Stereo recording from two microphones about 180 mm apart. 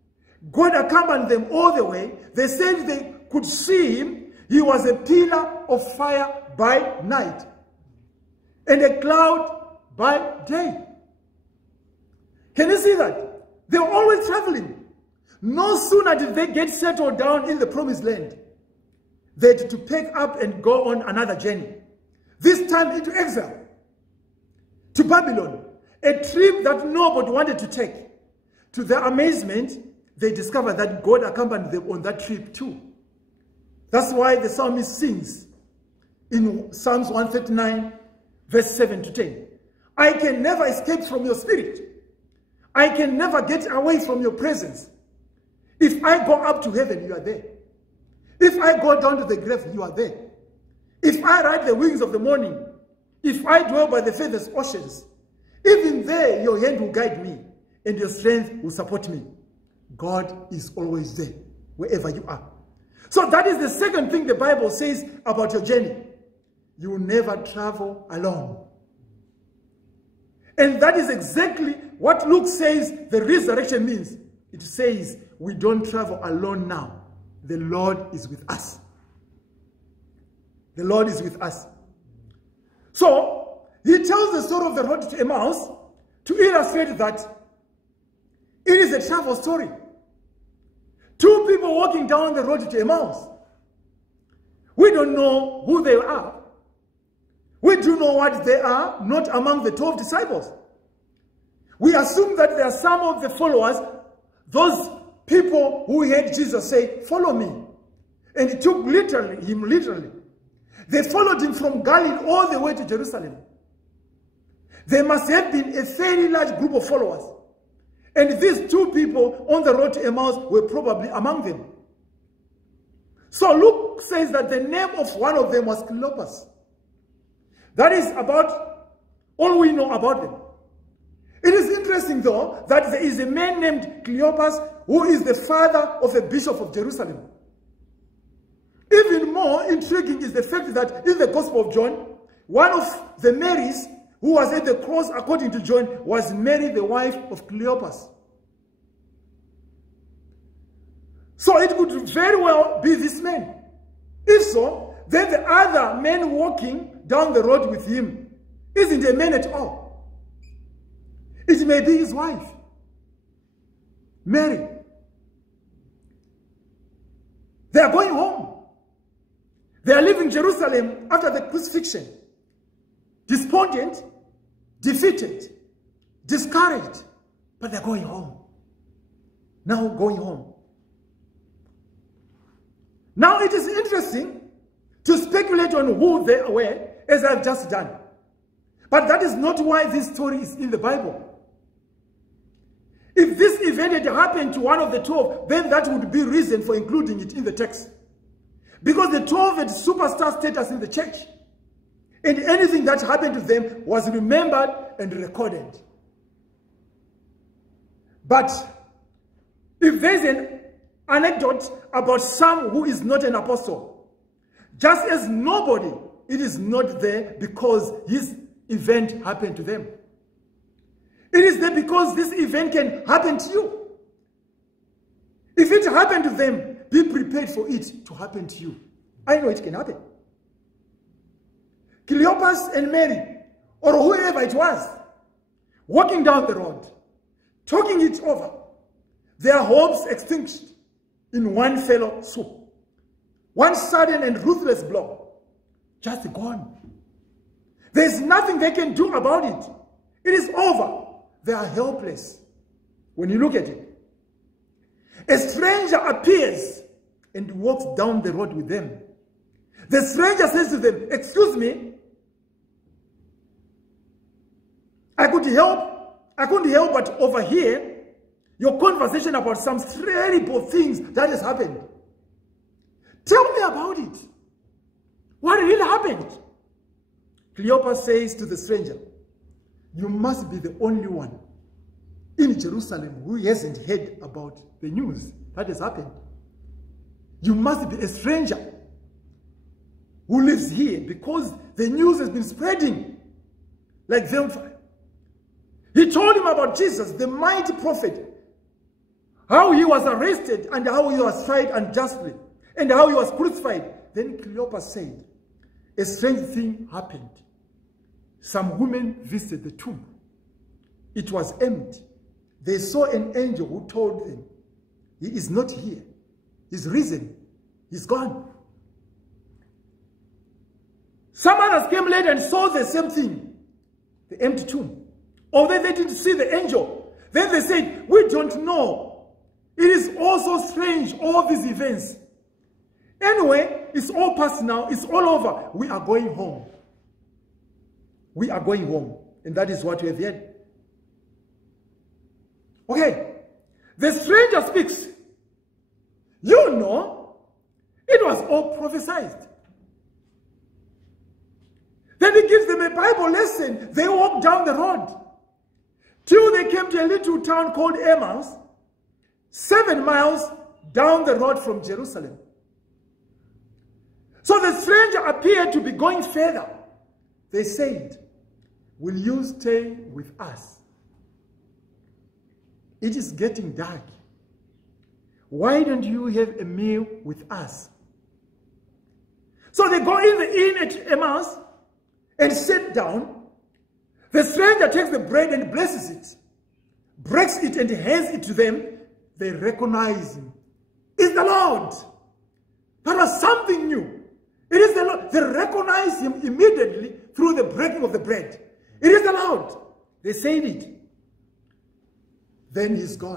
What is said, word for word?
God accompanied them all the way. They said they could see him. He was a pillar of fire by night and a cloud by day. Can you see that? They were always traveling. No sooner did they get settled down in the promised land, they had to pick up and go on another journey. This time into exile, to Babylon, a trip that nobody wanted to take. To their amazement, they discovered that God accompanied them on that trip too. That's why the psalmist sings in Psalms one thirty-nine, verse seven to ten. I can never escape from your spirit. I can never get away from your presence. If I go up to heaven, you are there. If I go down to the grave, you are there. If I ride the wings of the morning, if I dwell by the furthest oceans, even there your hand will guide me and your strength will support me. God is always there, wherever you are. So that is the second thing the Bible says about your journey. You will never travel alone. And that is exactly what Luke says the resurrection means. It says we don't travel alone now. The Lord is with us. The Lord is with us. So, he tells the story of the road to Emmaus to illustrate that it is a travel story. Two people walking down the road to Emmaus. We don't know who they are. We do know what they are, not among the twelve disciples. We assume that there are some of the followers, those people who heard Jesus say, follow me. And he took literally, him literally. They followed him from Galilee all the way to Jerusalem. There must have been a very large group of followers. And these two people on the road to Emmaus were probably among them. So Luke says that the name of one of them was Cleopas. That is about all we know about them. It is interesting though that there is a man named Cleopas who is the father of a bishop of Jerusalem. Even more intriguing is the fact that in the Gospel of John, one of the Marys who was at the cross, according to John, was Mary, the wife of Cleopas. So it could very well be this man. If so, then the other man walking down the road with him isn't a man at all. It may be his wife, Mary. They are going home. They are leaving Jerusalem after the crucifixion, despondent, defeated, discouraged, but they're going home. Now going home. Now it is interesting to speculate on who they were, as I've just done. But that is not why this story is in the Bible. If this event had happened to one of the twelve, then that would be reason for including it in the text. Because the twelve had superstar status in the church. And anything that happened to them was remembered and recorded. But if there's an anecdote about some who is not an apostle, just as nobody, it is not there because his event happened to them. It is there because this event can happen to you. If it happened to them, be prepared for it to happen to you. I know it can happen. Cleopas and Mary, or whoever it was, walking down the road, talking it over, their hopes extinguished in one fellow swoop. One sudden and ruthless blow, just gone. There's nothing they can do about it. It is over. They are helpless when you look at it. A stranger appears and walks down the road with them. The stranger says to them, excuse me, I could help, I couldn't help but overhear your conversation about some terrible things that has happened. Tell me about it. What really happened? Cleopas says to the stranger, you must be the only one in Jerusalem who hasn't heard about the news that has happened. You must be a stranger who lives here because the news has been spreading like wildfire. He told him about Jesus, the mighty prophet, how he was arrested and how he was tried unjustly and how he was crucified. Then Cleopas said, a strange thing happened. Some women visited the tomb. It was empty. They saw an angel who told them, he is not here. He's risen. He's gone. Some others came later and saw the same thing, the empty tomb. Although they didn't see the angel, then they said, we don't know. It is also strange, all these events. Anyway, it's all past now. It's all over. We are going home. We are going home. And that is what we have heard. Okay. The stranger speaks. You know, it was all prophesied. Then he gives them a Bible lesson. They walk down the road till they came to a little town called Emmaus, seven miles down the road from Jerusalem. So the stranger appeared to be going further. They said, will you stay with us? It is getting dark. Why don't you have a meal with us? So they go in the inn at Emmaus and sit down. The stranger takes the bread and blesses it, breaks it and hands it to them. They recognize him. It's the Lord. That was something new. It is the Lord. They recognize him immediately through the breaking of the bread. It is the Lord. They said it. Then he's gone.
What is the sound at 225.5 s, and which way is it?
A man's voice, 15° left (ahead or behind).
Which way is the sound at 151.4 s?
15° left (ahead or behind).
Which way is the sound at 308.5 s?
10° left (ahead or behind).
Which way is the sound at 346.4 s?
15° left (ahead or behind).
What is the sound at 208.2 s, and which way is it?
A man's voice, 20° left (ahead or behind).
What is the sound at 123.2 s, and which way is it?
A man's voice, 15° left (ahead or behind).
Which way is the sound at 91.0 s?
15° left (ahead or behind).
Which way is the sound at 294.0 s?
15° left (ahead or behind).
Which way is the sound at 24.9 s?
15° left (ahead or behind).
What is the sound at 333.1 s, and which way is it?
A man's voice, 15° left (ahead or behind).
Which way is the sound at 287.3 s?
15° left (ahead or behind).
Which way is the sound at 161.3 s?
15° left (ahead or behind).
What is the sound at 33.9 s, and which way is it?
A man's voice, 15° left (ahead or behind).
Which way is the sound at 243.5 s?
20° left (ahead or behind).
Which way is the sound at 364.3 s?
15° left (ahead or behind).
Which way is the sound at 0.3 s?
15° left (ahead or behind).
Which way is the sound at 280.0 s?
20° left (ahead or behind).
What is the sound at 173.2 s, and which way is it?
A man's voice, 15° left (ahead or behind).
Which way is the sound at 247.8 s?
15° left (ahead or behind).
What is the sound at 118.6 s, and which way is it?
A man's voice, 15° left (ahead or behind).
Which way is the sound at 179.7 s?
15° left (ahead or behind).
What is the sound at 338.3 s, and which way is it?
A man's voice, 15° left (ahead or behind).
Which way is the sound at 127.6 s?
15° left (ahead or behind).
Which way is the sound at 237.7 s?
15° left (ahead or behind).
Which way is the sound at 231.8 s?
15° left (ahead or behind).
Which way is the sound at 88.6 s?
15° left (ahead or behind).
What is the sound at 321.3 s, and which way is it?
A man's voice, 10° left (ahead or behind).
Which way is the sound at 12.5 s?
15° left (ahead or behind).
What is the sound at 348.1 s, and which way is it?
A woman's voice, 10° left (ahead or behind).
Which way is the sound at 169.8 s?
10° left (ahead or behind).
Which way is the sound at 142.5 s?
15° left (ahead or behind).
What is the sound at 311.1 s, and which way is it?
A man's voice, 10° left (ahead or behind).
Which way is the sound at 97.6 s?
15° left (ahead or behind).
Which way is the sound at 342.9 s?
15° left (ahead or behind).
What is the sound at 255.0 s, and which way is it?
A man's voice, 15° left (ahead or behind).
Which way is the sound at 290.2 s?
15° left (ahead or behind).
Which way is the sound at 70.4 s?
15° left (ahead or behind).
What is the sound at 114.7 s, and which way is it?
A man's voice, 15° left (ahead or behind).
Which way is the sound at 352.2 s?
10° left (ahead or behind).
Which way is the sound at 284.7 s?
10° left (ahead or behind).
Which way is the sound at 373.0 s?
15° left (ahead or behind).